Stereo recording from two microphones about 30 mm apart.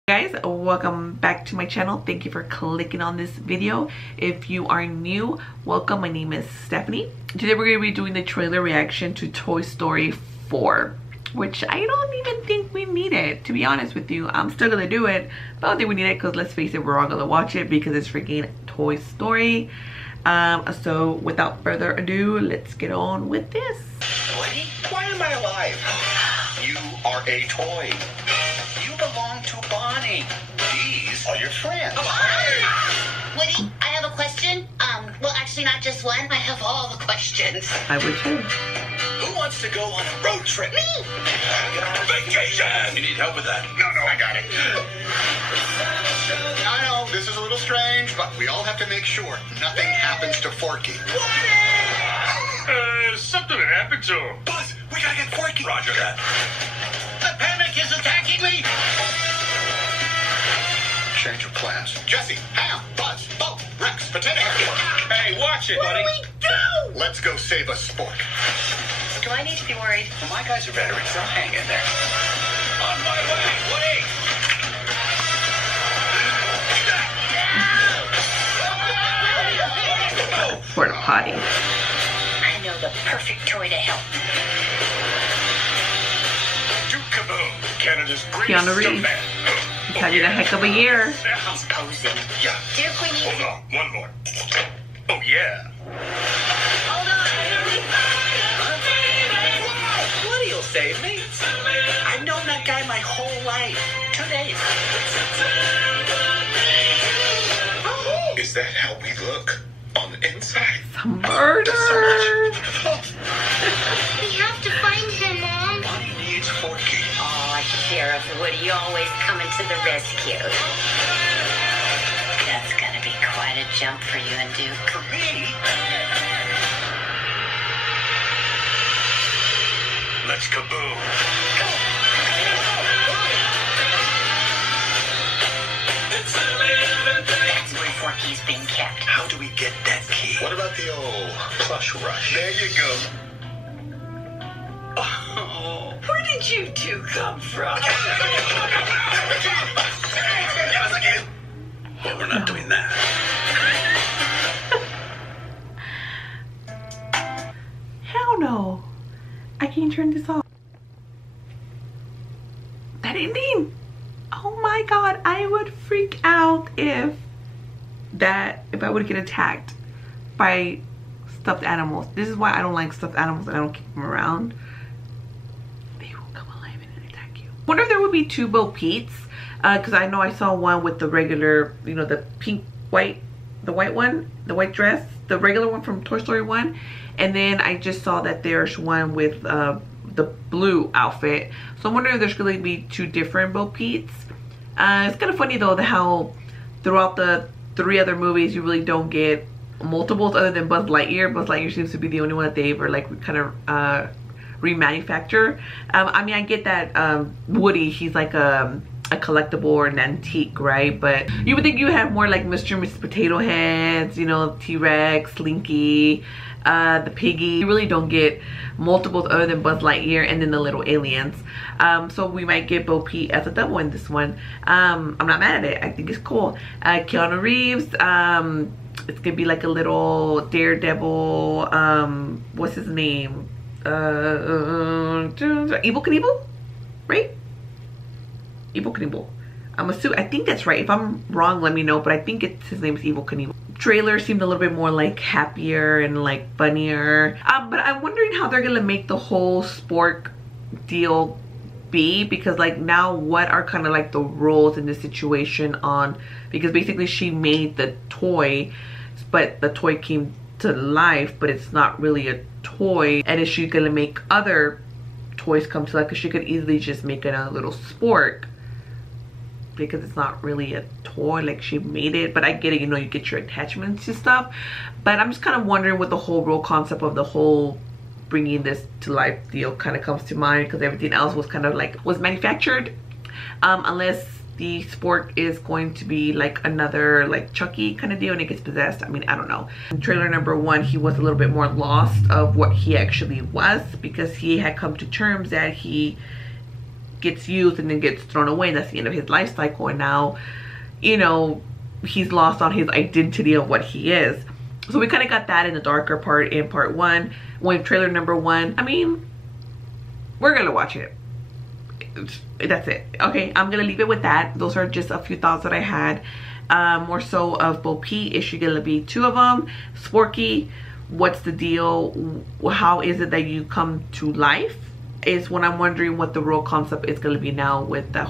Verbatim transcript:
Guys, welcome back to my channel. Thank you for clicking on this video. If you are new, welcome. My name is Stephanie. Today we're going to be doing the trailer reaction to Toy Story four, which I don't even think we need it, to be honest with you. I'm still gonna do it, but I don't think we need it because let's face it, we're all gonna watch it because it's freaking Toy Story. Um, so without further ado, let's get on with this. Woody, why am I alive? You are a toy. You belong to Bonnie. These are your friends. Oh, Woody, I have a question. Um, well, actually not just one. I have all the questions. I would too. Who wants to go on a road trip? Me! Vacation! You need help with that? No, no, I got it. I know, this is a little strange, but we all have to make sure nothing happens to Forky. Uh, something happened to him. Buzz, we gotta get Forky. Roger that. The panic is attacking me! Change of plans. Jesse, Ham, Buzz, Bo, Rex, Potato Head. Hey, watch it, buddy. What do we do? Let's go save a spork. Do I need to be worried? Well, my guys are veterans. They'll hang in there. On my way, Woody! Porta potty. I know the perfect toy to help. Duke Kaboom, Canada's greatest stuntman. He's having a heck of a year. He's posing. Yeah. Duke, we need. Hold on, one more. Oh yeah. Hold on. Woody'll save me. I've known that guy my whole life. Two days. Oh. Is that how we look on the inside? Some murder. Oh. We have to find him, Mom. Bonnie needs Forky. Aw, Sheriff Woody always coming to the rescue. That's gonna be quite a jump for you and Duke. For me? Let's kaboom. That's where Forky's been kept. How do we get that key? What about the old plush rush? There you go. Oh, where did you two come from? Well, we're not doing that. Hell no. I can't turn this off. That ending. Oh my god, I would freak out if that if I would get attacked. by stuffed animals. This is why I don't like stuffed animals and I don't keep them around. They will come alive and attack you. I wonder if there would be two Bo Peeps, because uh, I know I saw one with the regular, you know, the pink, white, the white one, the white dress, the regular one from Toy Story one. And then I just saw that there's one with uh, the blue outfit. So I'm wondering if there's going to be two different Bo Peeps. Uh, it's kind of funny though, the how throughout the three other movies you really don't get multiples other than Buzz Lightyear. Buzz Lightyear seems to be the only one that they ever like kind of uh, remanufacture. Um, I mean, I get that um, Woody, he's like a, a collectible or an antique, right? But you would think you have more like Mister and Missus Potato Heads, you know, T-Rex, Slinky, uh, the Piggy. You really don't get multiples other than Buzz Lightyear and then the little aliens. Um, so we might get Bo Peep as a double in this one. Um, I'm not mad at it. I think it's cool. Uh, Keanu Reeves. Um, it's gonna be like a little Daredevil. Um, what's his name? Uh, uh, Evel Knievel, right? Evel Knievel. I'm assuming. I think that's right. If I'm wrong, let me know. But I think it's his name is Evel Knievel. Trailer seemed a little bit more like happier and like funnier. Um, but I'm wondering how they're gonna make the whole Spork deal be, because like now what are kind of like the roles in this situation on, because basically she made the toy, but the toy came to life, but it's not really a toy. And is she gonna make other toys come to life? Because she could easily just make it a little Spork, because it's not really a toy, like she made it. But I get it, you know, you get your attachments to stuff. But I'm just kind of wondering what the whole role concept of the whole bringing this to life deal kind of comes to mind, because everything else was kind of like was manufactured, um, unless the Spork is going to be like another like Chucky kind of deal and it gets possessed. I mean, I don't know. In trailer number one, he was a little bit more lost of what he actually was, because he had come to terms that he gets used and then gets thrown away, and that's the end of his life cycle. And now, you know, he's lost on his identity of what he is. So we kind of got that in the darker part in part one. When trailer number one, I mean, we're gonna watch it. That's it. Okay, I'm gonna leave it with that. Those are just a few thoughts that I had. Um, more so of Bo Peep. Is she gonna be two of them? Sporky, what's the deal? How is it that you come to life? Is when I'm wondering what the role concept is gonna be now with the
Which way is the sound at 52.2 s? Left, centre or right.
Centre.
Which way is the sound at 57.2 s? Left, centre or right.
Left.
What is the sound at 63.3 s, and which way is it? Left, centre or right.
Speech, left.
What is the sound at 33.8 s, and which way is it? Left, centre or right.
Music, left.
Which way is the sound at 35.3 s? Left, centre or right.
Centre.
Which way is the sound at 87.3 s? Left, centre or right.
Centre.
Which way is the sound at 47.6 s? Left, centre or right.
Left.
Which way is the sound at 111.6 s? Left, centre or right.
Centre.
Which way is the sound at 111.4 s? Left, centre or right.
Centre.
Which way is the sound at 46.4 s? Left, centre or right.
Left.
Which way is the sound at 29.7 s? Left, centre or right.
Left.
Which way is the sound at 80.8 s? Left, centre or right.
Centre.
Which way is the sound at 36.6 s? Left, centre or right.
Left.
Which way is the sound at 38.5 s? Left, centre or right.
Left.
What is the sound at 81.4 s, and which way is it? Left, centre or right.
Music, left.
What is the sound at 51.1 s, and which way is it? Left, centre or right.
Music, left.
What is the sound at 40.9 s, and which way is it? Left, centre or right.
Speech, left.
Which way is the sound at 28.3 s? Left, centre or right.
Left.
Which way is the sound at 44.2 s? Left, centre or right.
Centre.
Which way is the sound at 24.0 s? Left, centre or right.
Left.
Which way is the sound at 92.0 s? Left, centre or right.
Left.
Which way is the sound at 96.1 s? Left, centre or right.
Left.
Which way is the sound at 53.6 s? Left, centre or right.
Centre.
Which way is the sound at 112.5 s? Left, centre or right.
Left.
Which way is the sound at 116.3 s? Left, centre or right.
Left.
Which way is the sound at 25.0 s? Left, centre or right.
Centre.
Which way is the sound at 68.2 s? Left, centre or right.
Left.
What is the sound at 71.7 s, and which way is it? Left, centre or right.
Music, left.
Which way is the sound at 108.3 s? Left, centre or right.
Left.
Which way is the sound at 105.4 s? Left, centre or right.
Centre.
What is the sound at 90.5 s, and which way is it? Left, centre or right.
Speech, centre.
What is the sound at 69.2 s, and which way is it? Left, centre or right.
A woman's voice, centre.